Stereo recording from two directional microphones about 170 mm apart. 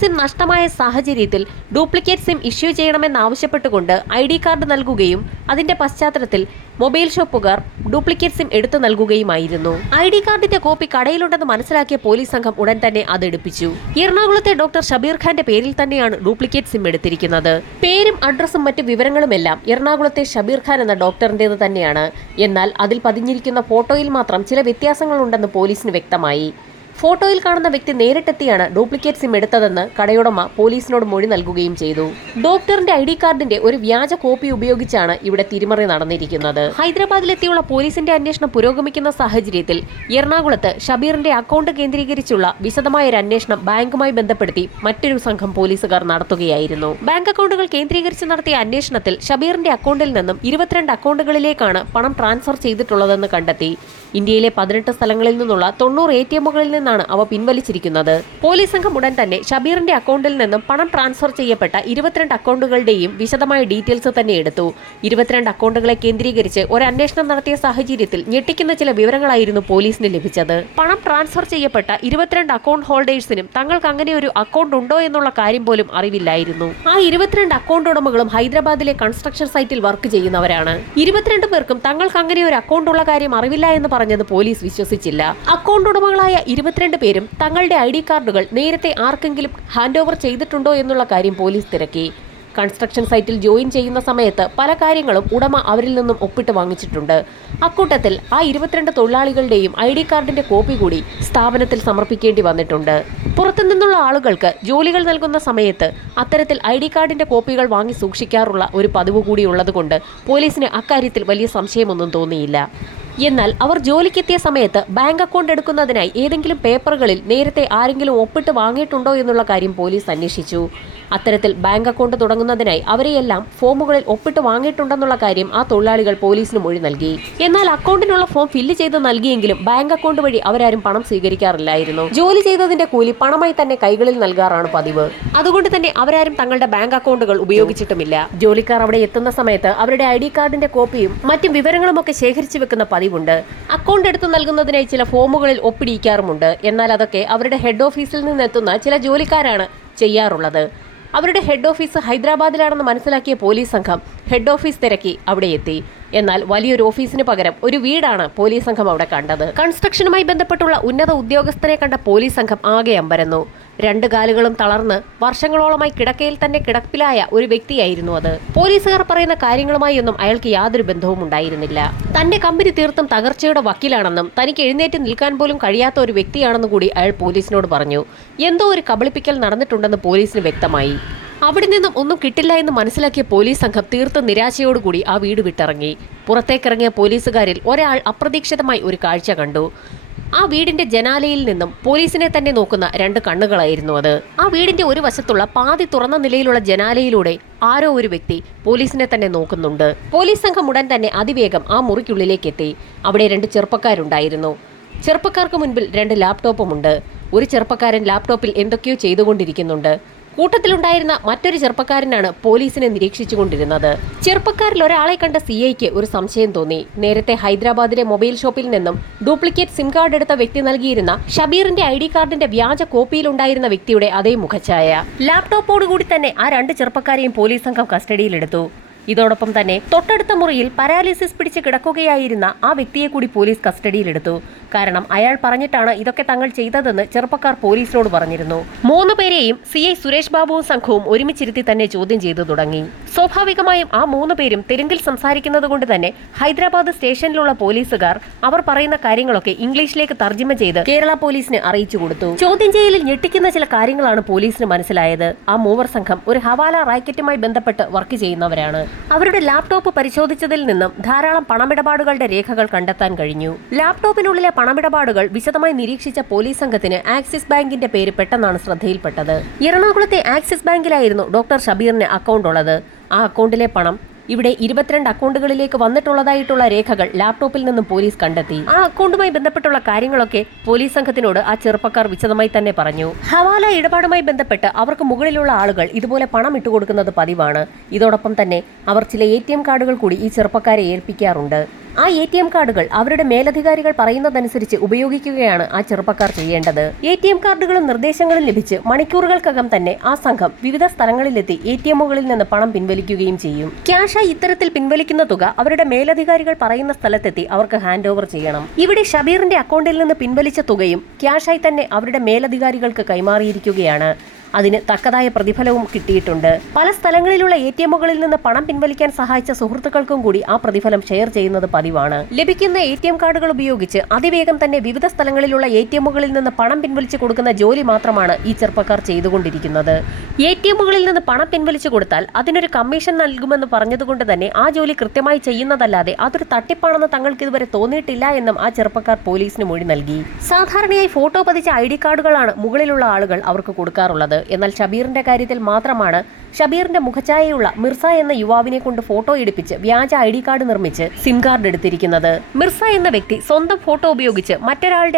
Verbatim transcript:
SIM നഷ്ടമായ സാഹചര്യത്തിൽ duplicate SIM issue ചെയ്യണമെന്നാവശ്യപ്പെട്ടുകൊണ്ട് I D card നൽകുകയും അതിന്റെ പശ്ചാത്തലത്തിൽ മൊബൈൽ ഷോപ്പുകാർ ഡ്യൂപ്ലിക്കേറ്റ് സിം എടുത്തു നൽകുകയുമായിരുന്നു. ഐ ഡി കാർഡിന്റെ കോപ്പി കടയിലുണ്ടെന്ന് മനസ്സിലാക്കിയ പോലീസ് സംഘം ഉടൻ തന്നെ അതെടുപ്പിച്ചു. എറണാകുളത്തെ ഡോക്ടർ ഷബീർ ഖാന്റെ പേരിൽ തന്നെയാണ് ഡ്യൂപ്ലിക്കേറ്റ് സിം എടുത്തിരിക്കുന്നത്. പേരും അഡ്രസ്സും മറ്റു വിവരങ്ങളുമെല്ലാം എറണാകുളത്തെ ഷബീർ ഖാൻ എന്ന ഡോക്ടറിന്റേത് തന്നെയാണ്. എന്നാൽ അതിൽ പതിഞ്ഞിരിക്കുന്ന ഫോട്ടോയിൽ മാത്രം ചില വ്യത്യാസങ്ങളുണ്ടെന്ന് പോലീസിന് വ്യക്തമായി. ഫോട്ടോയിൽ കാണുന്ന വ്യക്തി നേരിട്ടെത്തിയാണ് ഡ്യൂപ്ലിക്കേറ്റ് സിം എടുത്തതെന്ന് കടയുടമ പോലീസിനോട് മൊഴി നൽകുകയും ചെയ്തു. ഡോക്ടറിന്റെ ഐ ഡി കാർഡിന്റെ ഒരു വ്യാജ കോപ്പി ഉപയോഗിച്ചാണ് ഇവിടെ തിരിമറി നടന്നിരിക്കുന്നത്. ഹൈദരാബാദിലെത്തിയുള്ള പോലീസിന്റെ അന്വേഷണം പുരോഗമിക്കുന്ന സാഹചര്യത്തിൽ എറണാകുളത്ത് ഷബീറിന്റെ അക്കൗണ്ട് കേന്ദ്രീകരിച്ചുള്ള വിശദമായ ഒരു അന്വേഷണം ബാങ്കുമായി ബന്ധപ്പെടുത്തി മറ്റൊരു സംഘം പോലീസുകാർ നടത്തുകയായിരുന്നു. ബാങ്ക് അക്കൗണ്ടുകൾ കേന്ദ്രീകരിച്ച് നടത്തിയ അന്വേഷണത്തിൽ ഷബീറിന്റെ അക്കൗണ്ടിൽ നിന്നും ഇരുപത്തിരണ്ട് അക്കൗണ്ടുകളിലേക്കാണ് പണം ട്രാൻസ്ഫർ ചെയ്തിട്ടുള്ളതെന്ന് കണ്ടെത്തി. ഇന്ത്യയിലെ പതിനെട്ട് സ്ഥലങ്ങളിൽ നിന്നുള്ള തൊണ്ണൂറ് എ ടി എമ്മുകളിൽ നിന്നാണ് അവ പിൻവലിച്ചിരിക്കുന്നത്. പോലീസ് സംഘം ഉടൻ തന്നെ ഷബീറിന്റെ അക്കൗണ്ടിൽ നിന്നും പണം ട്രാൻസ്ഫർ ചെയ്യപ്പെട്ട ഇരുപത്തിരണ്ട് അക്കൗണ്ടുകളുടെയും വിശദമായ ഡീറ്റെയിൽസ് തന്നെ എടുത്തു. ഇരുപത്തിരണ്ട് അക്കൗണ്ടുകളെ കേന്ദ്രീകരിച്ച് ഒരു അന്വേഷണം നടത്തിയ സാഹചര്യത്തിൽ ഞെട്ടിക്കുന്ന ചില വിവരങ്ങളായിരുന്നു പോലീസിന് ലഭിച്ചത്. പണം ട്രാൻസ്ഫർ ചെയ്യപ്പെട്ട ഇരുപത്തിരണ്ട് അക്കൗണ്ട് ഹോൾഡേഴ്സിനും തങ്ങൾക്ക് അങ്ങനെ ഒരു അക്കൗണ്ട് ഉണ്ടോ എന്നുള്ള കാര്യം പോലും അറിവില്ലായിരുന്നു. ആ ഇരുപത്തിരണ്ട് അക്കൗണ്ട് ഉടമകളും ഹൈദരാബാദിലെ കൺസ്ട്രക്ഷൻ സൈറ്റിൽ വർക്ക് ചെയ്യുന്നവരാണ്. ഇരുപത്തിരണ്ട് പേർക്കും തങ്ങൾക്ക് അങ്ങനെ ഒരു അക്കൗണ്ട് ഉള്ള കാര്യം അറിവില്ല എന്ന് പറഞ്ഞത് പോലീസ് വിശ്വസിച്ചില്ല. അക്കൗണ്ട് ഉടമകളായ ഇരുപത്തിരണ്ട് പേരും തങ്ങളുടെ ഐ ഡി കാർഡുകൾ നേരത്തെ ആർക്കെങ്കിലും ഹാൻഡ് ഓവർ ചെയ്തിട്ടുണ്ടോ എന്നുള്ള കാര്യം പോലീസ് തിരക്കി. കൺസ്ട്രക്ഷൻ സൈറ്റിൽ ജോയിൻ ചെയ്യുന്ന സമയത്ത് പല കാര്യങ്ങളും ഉടമ അവരിൽ നിന്നും ഒപ്പിട്ട് വാങ്ങിച്ചിട്ടുണ്ട്. അക്കൂട്ടത്തിൽ ആ ഇരുപത്തിരണ്ട് തൊഴിലാളികളുടെയും ഐ ഡി കാർഡിന്റെ കോപ്പി കൂടി സ്ഥാപനത്തിൽ സമർപ്പിക്കേണ്ടി വന്നിട്ടുണ്ട്. പുറത്തുനിന്നുള്ള ആളുകൾക്ക് ജോലികൾ നൽകുന്ന സമയത്ത് അത്തരത്തിൽ ഐ ഡി കാർഡിന്റെ കോപ്പികൾ വാങ്ങി സൂക്ഷിക്കാറുള്ള ഒരു പതിവ് കൂടി ഉള്ളതുകൊണ്ട് പോലീസിന് അക്കാര്യത്തിൽ വലിയ സംശയമൊന്നും തോന്നിയില്ല. എന്നാൽ അവർ ജോലിക്കെത്തിയ സമയത്ത് ബാങ്ക് അക്കൗണ്ട് എടുക്കുന്നതിനായി ഏതെങ്കിലും പേപ്പറുകളിൽ നേരത്തെ ആരെങ്കിലും ഒപ്പിട്ട് വാങ്ങിയിട്ടുണ്ടോ എന്നുള്ള കാര്യം പോലീസ് അന്വേഷിച്ചു. അത്തരത്തിൽ ബാങ്ക് അക്കൗണ്ട് തുടങ്ങുന്നതിനായി അവരെയെല്ലാം ഫോമുകളിൽ ഒപ്പിട്ട് വാങ്ങിയിട്ടുണ്ടെന്നുള്ള കാര്യം ആ തൊഴിലാളികൾ പോലീസിന് മൊഴി നൽകി. എന്നാൽ അക്കൗണ്ടിനുള്ള ഫോം ഫില്ല് ചെയ്ത് നൽകിയെങ്കിലും ബാങ്ക് അക്കൗണ്ട് വഴി അവരാരും പണം സ്വീകരിക്കാറില്ലായിരുന്നു. ജോലി ചെയ്തതിന്റെ കൂലി പണമായി തന്നെ കൈകളിൽ നൽകാറാണ് പതിവ്. അതുകൊണ്ട് തന്നെ അവരാരും തങ്ങളുടെ ബാങ്ക് അക്കൗണ്ടുകൾ ഉപയോഗിച്ചിട്ടുമില്ല. ജോലിക്കാർ അവിടെ എത്തുന്ന സമയത്ത് അവരുടെ ഐ ഡി കാർഡിന്റെ കോപ്പിയും മറ്റു വിവരങ്ങളുമൊക്കെ ശേഖരിച്ചു വെക്കുന്ന പതിവുണ്ട്. അക്കൗണ്ട് എടുത്തു നൽകുന്നതിനായി ചില ഫോമുകളിൽ ഒപ്പിടിയിക്കാറുമുണ്ട്. എന്നാൽ അതൊക്കെ അവരുടെ ഹെഡ് ഓഫീസിൽ നിന്നെത്തുന്ന ചില ജോലിക്കാരാണ് ചെയ്യാറുള്ളത്. അവരുടെ ഹെഡ് ഓഫീസ് ഹൈദരാബാദിലാണെന്ന് മനസ്സിലാക്കിയ പോലീസ് സംഘം ഹെഡ് ഓഫീസ് തിരക്കി അവിടെ എത്തി. എന്നാൽ വലിയൊരു ഓഫീസിന് പകരം ഒരു വീടാണ് പോലീസ് സംഘം അവിടെ കണ്ടത്. കൺസ്ട്രക്ഷനുമായി ബന്ധപ്പെട്ടുള്ള ഉന്നത ഉദ്യോഗസ്ഥരെ കണ്ട പോലീസ് സംഘം ആകെ അമ്പരന്നു. രണ്ട് കാലുകളും തളർന്ന് വർഷങ്ങളോളമായി കിടക്കയിൽ തന്നെ കിടപ്പിലായ ഒരു വ്യക്തിയായിരുന്നു അത്. പോലീസുകാർ പറയുന്ന കാര്യങ്ങളുമായി ഒന്നും അയാൾക്ക് യാതൊരു ബന്ധവും ഉണ്ടായിരുന്നില്ല. തന്റെ കമ്പനി തീർത്തും തകർച്ചയുടെ വക്കീലാണെന്നും തനിക്ക് എഴുന്നേറ്റ് നിൽക്കാൻ പോലും കഴിയാത്ത ഒരു വ്യക്തിയാണെന്നും കൂടി അയാൾ പോലീസിനോട് പറഞ്ഞു. എന്തോ ഒരു കബളിപ്പിക്കൽ നടന്നിട്ടുണ്ടെന്ന് പോലീസിന് വ്യക്തമായി. അവിടെ നിന്നും ഒന്നും കിട്ടില്ല എന്ന് മനസ്സിലാക്കിയ പോലീസ് സംഘം തീർത്തും നിരാശയോടുകൂടി ആ വീട് വിട്ടിറങ്ങി. പുറത്തേക്കിറങ്ങിയ പോലീസുകാരിൽ ഒരാൾ അപ്രതീക്ഷിതമായി ഒരു കാഴ്ച കണ്ടു. ആ വീടിന്റെ ജനാലയിൽ നിന്നും പോലീസിനെ തന്നെ നോക്കുന്ന രണ്ട് കണ്ണുകളായിരുന്നു അത്. ആ വീടിന്റെ ഒരു വശത്തുള്ള പാതി തുറന്ന നിലയിലുള്ള ജനാലയിലൂടെ ആരോ ഒരു വ്യക്തി പോലീസിനെ തന്നെ നോക്കുന്നുണ്ട്. പോലീസ് സംഘം ഉടൻ തന്നെ അതിവേഗം ആ മുറിക്കുള്ളിലേക്ക് എത്തി. അവിടെ രണ്ട് ചെറുപ്പക്കാരുണ്ടായിരുന്നു. ചെറുപ്പക്കാർക്ക് മുൻപിൽ രണ്ട് ലാപ്ടോപ്പുമുണ്ട്. ഒരു ചെറുപ്പക്കാരൻ ലാപ്ടോപ്പിൽ എന്തൊക്കെയോ ചെയ്തുകൊണ്ടിരിക്കുന്നുണ്ട്. കൂട്ടത്തിലുണ്ടായിരുന്ന മറ്റൊരു ചെറുപ്പക്കാരനാണ് പോലീസിനെ നിരീക്ഷിച്ചുകൊണ്ടിരുന്നത്. ചെറുപ്പക്കാരിൽ ഒരാളെ കണ്ട സി ഐക്ക് ഒരു സംശയം തോന്നി. നേരത്തെ ഹൈദരാബാദിലെ മൊബൈൽ ഷോപ്പിൽ നിന്നും ഡ്യൂപ്ലിക്കേറ്റ് സിം കാർഡ് എടുത്ത വ്യക്തി നൽകിയിരുന്ന ഷബീറിന്റെ ഐ ഡി കാർഡിന്റെ വ്യാജ കോപ്പിയിലുണ്ടായിരുന്ന വ്യക്തിയുടെ അതേ മുഖഛായ. ലാപ്ടോപ്പോടുകൂടി തന്നെ ആ രണ്ട് ചെറുപ്പക്കാരെയും പോലീസ് സംഘം കസ്റ്റഡിയിലെടുത്തു. ഇതോടൊപ്പം തന്നെ തൊട്ടടുത്ത മുറിയിൽ പാരാലിസിസ് പിടിച്ച് കിടക്കുകയായിരുന്ന ആ വ്യക്തിയെ കൂടി പോലീസ് കസ്റ്റഡിയിലെടുത്തു. കാരണം അയാൾ പറഞ്ഞിട്ടാണ് ഇതൊക്കെ തങ്ങൾ ചെയ്തതെന്ന് ചെറുപ്പക്കാർ പോലീസിനോട് പറഞ്ഞിരുന്നു. മൂന്ന് പേരെയും സി ഐ സുരേഷ് ബാബുവും സംഘവും ഒരുമിച്ചിരുത്തി തന്നെ ചോദ്യം ചെയ്തു തുടങ്ങി. സ്വാഭാവികമായും ആ മൂന്ന് പേരും തെലുങ്കിൽ സംസാരിക്കുന്നത് കൊണ്ട് തന്നെ ഹൈദരാബാദ് സ്റ്റേഷനിലുള്ള പോലീസുകാർ അവർ പറയുന്ന കാര്യങ്ങളൊക്കെ ഇംഗ്ലീഷിലേക്ക് തർജ്ജമ ചെയ്ത് കേരള പോലീസിനെ അറിയിച്ചു കൊടുത്തു. ചോദ്യം ചെയ്യലിൽ ഞെട്ടിക്കുന്ന ചില കാര്യങ്ങളാണ് പോലീസിന് മനസ്സിലായത്. ആ മൂവർ സംഘം ഒരു ഹവാല റാക്കറ്റുമായി ബന്ധപ്പെട്ട് വർക്ക് ചെയ്യുന്നവരാണ്. അവരുടെ ലാപ്ടോപ്പ് പരിശോധിച്ചതിൽ നിന്നും ധാരാളം പണമിടപാടുകളുടെ രേഖകൾ കണ്ടെത്താൻ കഴിഞ്ഞു. ലാപ്ടോപ്പിനുള്ളിലെ പണമിടപാടുകൾ വിശദമായി നിരീക്ഷിച്ച പോലീസ് സംഘത്തിന് ആക്സിസ് ബാങ്കിന്റെ പേര് പെട്ടെന്നാണ് ശ്രദ്ധയിൽപ്പെട്ടത്. എറണാകുളത്തെ ആക്സിസ് ബാങ്കിലായിരുന്നു ഡോക്ടർ ഷബീറിന് അക്കൗണ്ട് ഉള്ളത്. ആ അക്കൗണ്ടിലെ പണം ഇവിടെ ഇരുപത്തിരണ്ട് അക്കൗണ്ടുകളിലേക്ക് വന്നിട്ടുള്ളതായിട്ടുള്ള രേഖകൾ ലാപ്ടോപ്പിൽ നിന്നും പോലീസ് കണ്ടെത്തി. ആ അക്കൗണ്ടുമായി ബന്ധപ്പെട്ടുള്ള കാര്യങ്ങളൊക്കെ പോലീസ് സംഘത്തിനോട് ആ ചെറുപ്പക്കാർ വിശദമായി തന്നെ പറഞ്ഞു. ഹവാല ഇടപാടുമായി ബന്ധപ്പെട്ട് അവർക്ക് മുകളിലുള്ള ആളുകൾ ഇതുപോലെ പണം ഇട്ടുകൊടുക്കുന്നത് പതിവാണ്. ഇതോടൊപ്പം തന്നെ അവർ ചില എ ടി എം കാർഡുകൾ കൂടി ഈ ചെറുപ്പക്കാരെ ഏൽപ്പിക്കാറുണ്ട്. ആ എ ടി എം കാർഡുകൾ അവരുടെ മേലധികാരികൾ പറയുന്നതനുസരിച്ച് ഉപയോഗിക്കുകയാണ് ആ ചെറുപ്പക്കാർ ചെയ്യേണ്ടത്. എ ടി എം കാർഡുകളും നിർദ്ദേശങ്ങളും ലഭിച്ച് മണിക്കൂറുകൾക്കകം തന്നെ ആ സംഘം വിവിധ സ്ഥലങ്ങളിലെത്തി എ ടി എമ്മുകളിൽ നിന്ന് പണം പിൻവലിക്കുകയും ചെയ്യും. ക്യാഷായി ഇത്തരത്തിൽ പിൻവലിക്കുന്ന തുക അവരുടെ മേലധികാരികൾ പറയുന്ന സ്ഥലത്തെത്തി അവർക്ക് ഹാൻഡ് ഓവർ ചെയ്യണം. ഇവിടെ ഷബീറിന്റെ അക്കൗണ്ടിൽ നിന്ന് പിൻവലിച്ച തുകയും ക്യാഷായി തന്നെ അവരുടെ മേലധികാരികൾക്ക് കൈമാറിയിരിക്കുകയാണ്. അതിന് തക്കതായ പ്രതിഫലവും കിട്ടിയിട്ടുണ്ട്. പല സ്ഥലങ്ങളിലുള്ള എ ടി എമ്മുകളിൽ നിന്ന് പണം പിൻവലിക്കാൻ സഹായിച്ച സുഹൃത്തുക്കൾക്കും കൂടി ആ പ്രതിഫലം ഷെയർ ചെയ്യുന്നത് പതിവാണ്. ലഭിക്കുന്ന എ ടി എം കാർഡുകൾ ഉപയോഗിച്ച് അതിവേഗം തന്നെ വിവിധ സ്ഥലങ്ങളിലുള്ള എ ടി എമ്മുകളിൽ നിന്ന് പണം പിൻവലിച്ചു കൊടുക്കുന്ന ജോലി മാത്രമാണ് ഈ ചെറുപ്പക്കാർ ചെയ്തുകൊണ്ടിരിക്കുന്നത്. എ ടി എമ്മുകളിൽ നിന്ന് പണം പിൻവലിച്ചു കൊടുത്താൽ അതിനൊരു കമ്മീഷൻ നൽകുമെന്ന് പറഞ്ഞതുകൊണ്ട് തന്നെ ആ ജോലി കൃത്യമായി ചെയ്യുന്നതല്ലാതെ അതൊരു തട്ടിപ്പാണെന്ന് തങ്ങൾക്ക് ഇതുവരെ തോന്നിയിട്ടില്ല എന്നും ആ ചെറുപ്പക്കാർ പോലീസിന് മൊഴി നൽകി. സാധാരണയായി ഫോട്ടോ പതിച്ച ഐ ഡി കാർഡുകളാണ് മുകളിലുള്ള ആളുകൾ അവർക്ക് കൊടുക്കാറുള്ളത്. എന്നാൽ ഷബീറിന്റെ കാര്യത്തിൽ മാത്രമാണ് ഷബീറിന്റെ മുഖഛായയുള്ള മിർസ എന്ന യുവാവിനെ കൊണ്ട് ഫോട്ടോ എടുപ്പിച്ച് വ്യാജ ഐ ഡി കാർഡ് നിർമ്മിച്ച് സിം കാർഡ് എടുത്തിരിക്കുന്നത്. മിർസ എന്ന വ്യക്തി സ്വന്തം ഫോട്ടോ ഉപയോഗിച്ച് മറ്റൊരാളുടെ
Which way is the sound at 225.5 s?
30° right (ahead or behind).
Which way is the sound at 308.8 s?
45° right (ahead or behind).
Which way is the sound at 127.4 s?
35° right (ahead or behind).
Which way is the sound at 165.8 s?
45° right (ahead or behind).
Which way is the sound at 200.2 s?
30° right (ahead or behind).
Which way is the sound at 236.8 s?
20° right (ahead or behind).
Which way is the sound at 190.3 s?
40° right (ahead or behind).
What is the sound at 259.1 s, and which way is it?
A woman's voice, 40° right (ahead or behind).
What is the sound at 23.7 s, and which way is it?
A woman's voice, 25° right (ahead or behind).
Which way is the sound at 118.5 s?
30° right (ahead or behind).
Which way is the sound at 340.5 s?
50° right (ahead or behind).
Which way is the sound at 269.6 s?
50° right (ahead or behind).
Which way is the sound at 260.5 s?
40° right (ahead or behind).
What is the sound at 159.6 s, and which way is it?
A woman's voice, 45° right (ahead or behind).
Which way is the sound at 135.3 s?
45° right (ahead or behind).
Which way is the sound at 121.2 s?
30° right (ahead or behind).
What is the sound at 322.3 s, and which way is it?
Speech, 45° right (ahead or behind).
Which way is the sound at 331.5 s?
30° right (ahead or behind).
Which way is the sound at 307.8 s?
25° right (ahead or behind).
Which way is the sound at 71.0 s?
45° right (ahead or behind).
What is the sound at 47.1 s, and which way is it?
Speech, 40° right (ahead or behind).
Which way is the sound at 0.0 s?
40° right (ahead or behind).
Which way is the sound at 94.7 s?
30° right (ahead or behind).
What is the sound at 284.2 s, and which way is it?
A woman's voice, 30° right (ahead or behind).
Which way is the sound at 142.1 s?
45° right (ahead or behind).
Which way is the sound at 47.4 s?
40° right (ahead or behind).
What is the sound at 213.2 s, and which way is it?
A woman's voice, 30° right (ahead or behind).